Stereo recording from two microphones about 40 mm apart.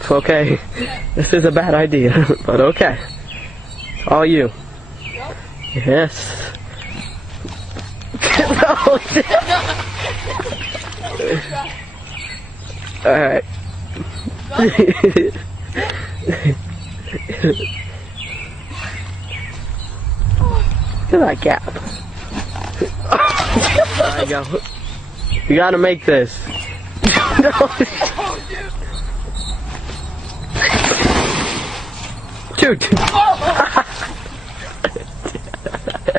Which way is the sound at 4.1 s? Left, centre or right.
Right.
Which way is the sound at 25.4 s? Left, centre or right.
Right.